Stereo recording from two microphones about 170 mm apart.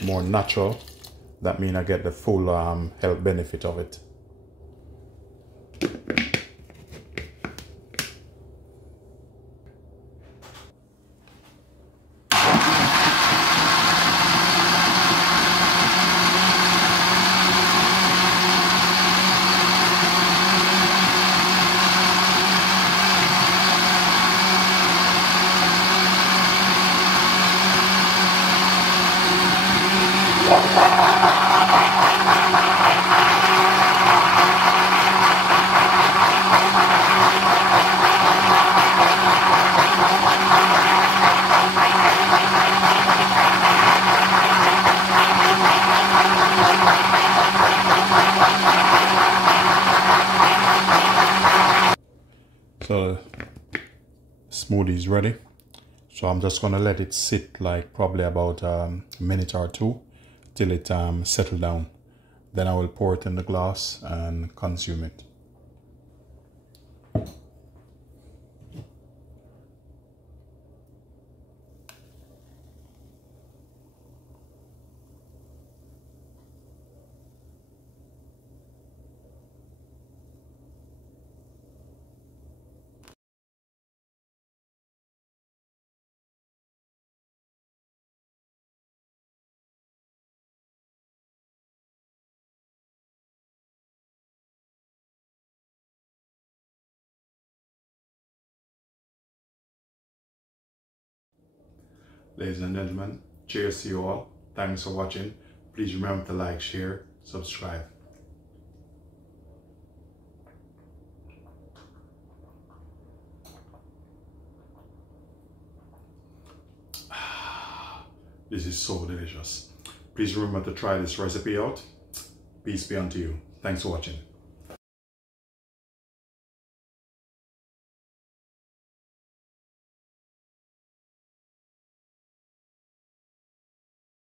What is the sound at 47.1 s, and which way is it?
Duck, centre (ahead or behind).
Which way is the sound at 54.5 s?
35° right (ahead or behind).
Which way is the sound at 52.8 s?
35° right (ahead or behind).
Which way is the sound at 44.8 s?
5° right (ahead or behind).